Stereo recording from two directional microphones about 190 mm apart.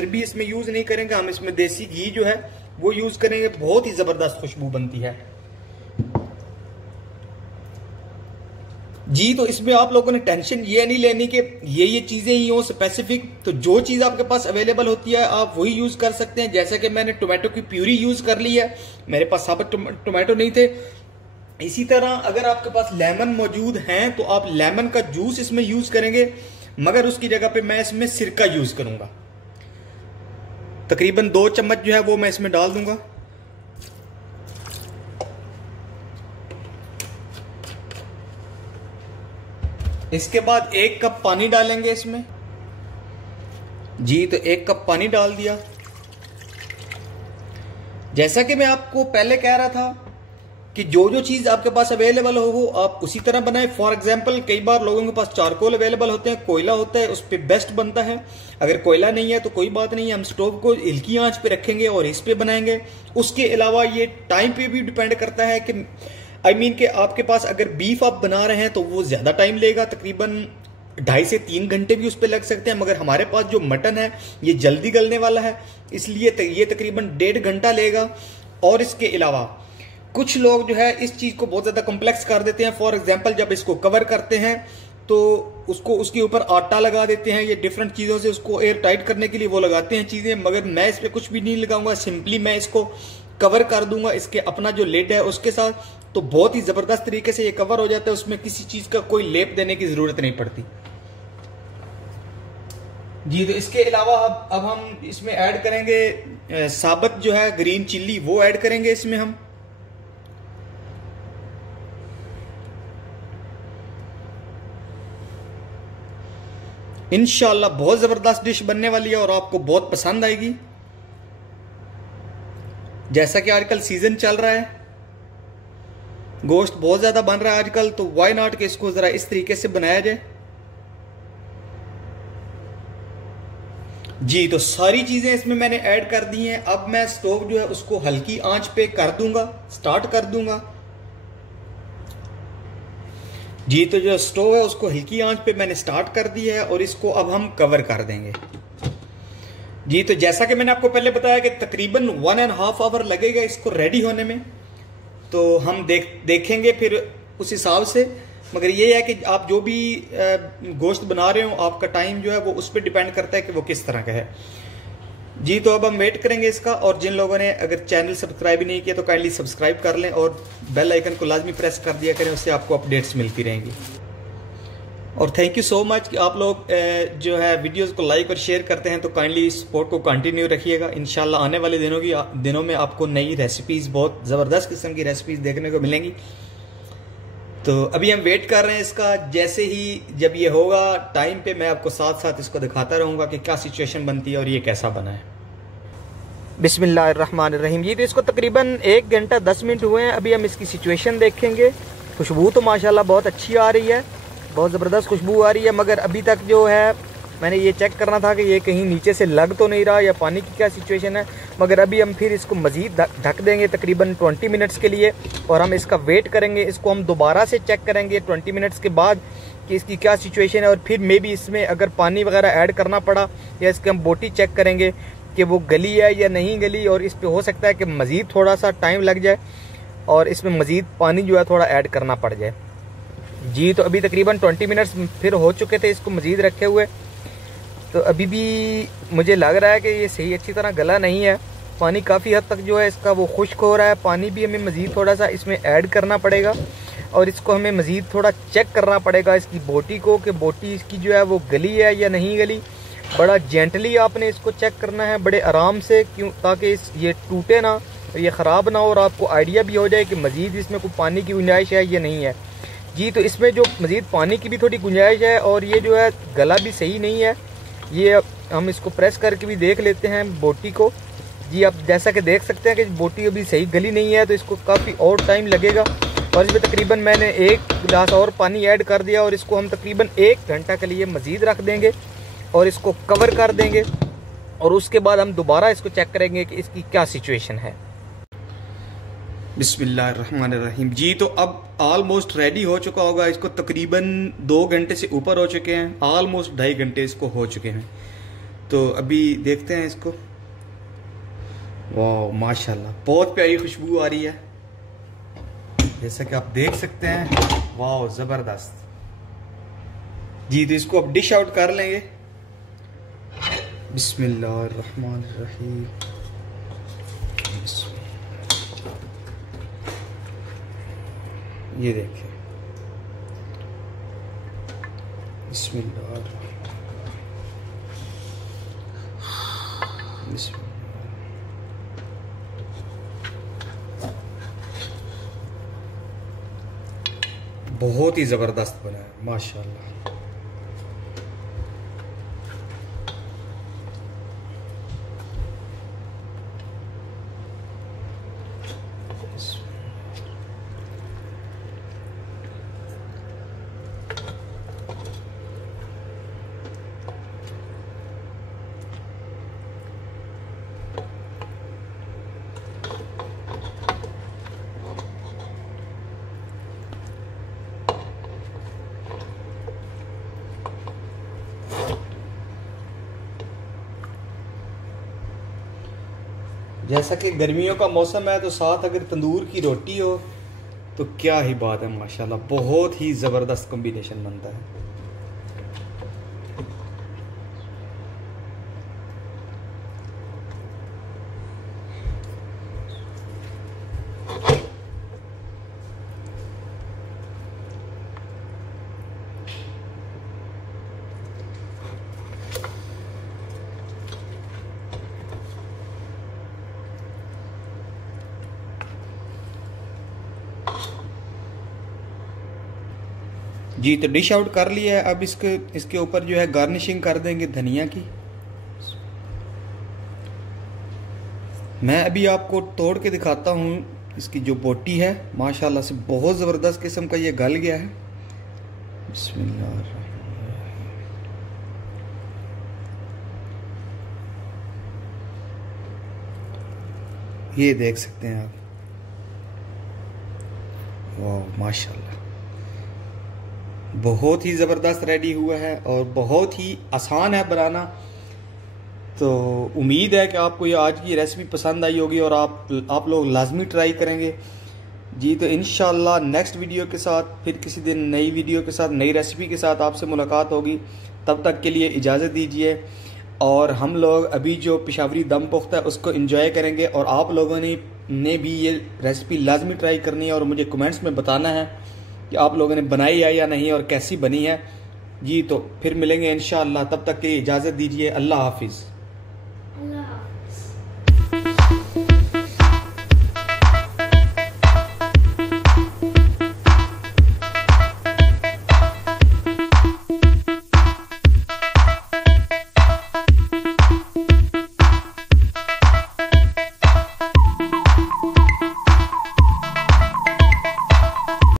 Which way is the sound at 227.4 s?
5° left (ahead or behind).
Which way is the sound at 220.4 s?
5° right (ahead or behind).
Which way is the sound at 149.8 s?
40° right (ahead or behind).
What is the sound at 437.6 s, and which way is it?
A man's voice, 50° right (ahead or behind).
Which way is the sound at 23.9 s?
35° right (ahead or behind).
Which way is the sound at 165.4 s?
40° right (ahead or behind).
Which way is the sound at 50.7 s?
40° right (ahead or behind).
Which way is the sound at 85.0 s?
35° right (ahead or behind).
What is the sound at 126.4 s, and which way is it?
A man's voice, 40° right (ahead or behind).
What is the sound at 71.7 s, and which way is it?
A man's voice, 40° right (ahead or behind).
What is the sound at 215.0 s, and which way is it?
Speech, 5° right (ahead or behind).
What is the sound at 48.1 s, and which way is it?
Speech, 40° right (ahead or behind).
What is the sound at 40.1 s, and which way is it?
A man's voice, 50° right (ahead or behind).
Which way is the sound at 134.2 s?
40° right (ahead or behind).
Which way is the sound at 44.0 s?
45° right (ahead or behind).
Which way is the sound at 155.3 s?
50° right (ahead or behind).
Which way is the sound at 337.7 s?
55° right (ahead or behind).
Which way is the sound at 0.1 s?
50° right (ahead or behind).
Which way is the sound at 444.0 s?
45° right (ahead or behind).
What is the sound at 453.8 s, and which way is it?
A man's voice, 20° right (ahead or behind).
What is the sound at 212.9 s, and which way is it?
Speech, 5° left (ahead or behind).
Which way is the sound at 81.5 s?
35° right (ahead or behind).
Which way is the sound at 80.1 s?
50° right (ahead or behind).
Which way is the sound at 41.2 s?
30° right (ahead or behind).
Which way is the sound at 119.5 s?
45° right (ahead or behind).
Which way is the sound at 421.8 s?
45° right (ahead or behind).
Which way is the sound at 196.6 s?
10° right (ahead or behind).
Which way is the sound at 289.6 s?
60° right (ahead or behind).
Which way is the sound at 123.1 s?
45° right (ahead or behind).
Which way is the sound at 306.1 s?
55° right (ahead or behind).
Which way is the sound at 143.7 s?
35° right (ahead or behind).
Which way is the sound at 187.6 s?
40° right (ahead or behind).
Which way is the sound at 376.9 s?
35° right (ahead or behind).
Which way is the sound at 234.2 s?
5° right (ahead or behind).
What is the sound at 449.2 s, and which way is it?
Speech, 25° right (ahead or behind).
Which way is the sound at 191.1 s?
35° right (ahead or behind).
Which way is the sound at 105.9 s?
50° right (ahead or behind).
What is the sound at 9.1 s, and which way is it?
A man's voice, 35° right (ahead or behind).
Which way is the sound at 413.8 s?
35° right (ahead or behind).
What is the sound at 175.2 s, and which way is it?
A man's voice, 40° right (ahead or behind).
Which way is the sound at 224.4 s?
5° right (ahead or behind).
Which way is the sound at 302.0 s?
55° right (ahead or behind).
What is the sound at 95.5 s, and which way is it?
Speech, 35° right (ahead or behind).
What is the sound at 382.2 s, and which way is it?
Speech, 45° right (ahead or behind).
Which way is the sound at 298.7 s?
60° right (ahead or behind).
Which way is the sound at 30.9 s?
50° right (ahead or behind).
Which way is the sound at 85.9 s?
35° right (ahead or behind).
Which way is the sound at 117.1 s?
40° right (ahead or behind).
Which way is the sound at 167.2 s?
40° right (ahead or behind).